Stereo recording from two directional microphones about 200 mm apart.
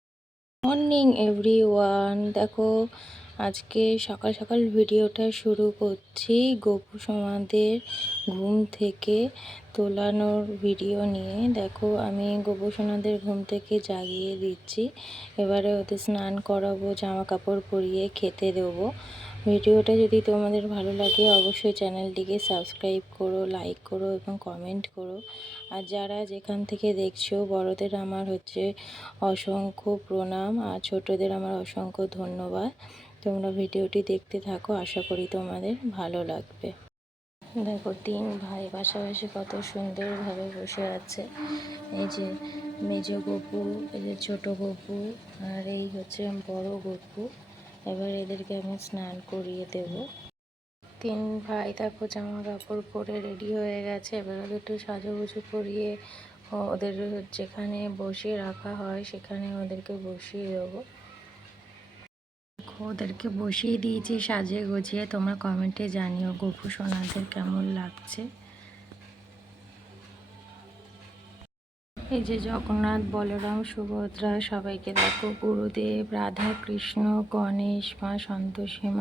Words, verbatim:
Morning everyone, দেখো আজকে সকাল সকাল ভিডিওটা শুরু করছি গপু সোমাদের ঘুম থেকে তোলানোর ভিডিও নিয়ে। দেখো আমি গপু সোনাদের ঘুম থেকে জাগিয়ে দিচ্ছি, এবারে ওদের স্নান করাবো, জামা কাপড় পরিয়ে খেতে দেবো। ভিডিওটা যদি তোমাদের ভালো লাগে অবশ্যই চ্যানেলটিকে সাবস্ক্রাইব করো, লাইক করো এবং কমেন্ট করো। আর যারা যেখান থেকে দেখছো বড়দের আমার হচ্ছে অসংখ্য প্রণাম, আর ছোটদের আমার অসংখ্য ধন্যবাদ। তোমরা ভিডিওটি দেখতে থাকো, আশা করি তোমাদের ভালো লাগবে। দেখো তিন ভাই পাশাপাশি কত সুন্দরভাবে বসে আছে। এই যে মেজো গপু, এই যে ছোট গপু, আর এই হচ্ছে বড় গপু। এবার এদেরকে আমি স্নান করিয়ে দেব। তিন ভাই দেখো জামা কাপড় পরে রেডি হয়ে গেছে। এবার ওদের একটু সাজুগুজু করিয়ে ওদের যেখানে বসিয়ে রাখা হয় সেখানে ওদেরকে বসিয়ে দেবো। ওদেরকে বসিয়ে দিয়েছি সাজিয়ে গুছিয়ে। তোমরা কমেন্টে জানিও গপু সোনাদের কেমন লাগছে। এই যে জগন্নাথ, বলরাম, সুভদ্রা সবাইকে দেখো, গুরুদেব, রাধা কৃষ্ণ, গণেশ, মা সন্তোষী মা,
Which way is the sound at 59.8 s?
5° left (ahead or behind).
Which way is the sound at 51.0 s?
Centre (ahead or behind).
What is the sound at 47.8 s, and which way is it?
Speech, 10° left (ahead or behind).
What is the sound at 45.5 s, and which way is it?
Speech, 15° left (ahead or behind).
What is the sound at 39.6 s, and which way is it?
Speech, 15° left (ahead or behind).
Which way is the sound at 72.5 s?
Centre (ahead or behind).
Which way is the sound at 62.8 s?
5° left (ahead or behind).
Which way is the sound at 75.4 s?
10° right (ahead or behind).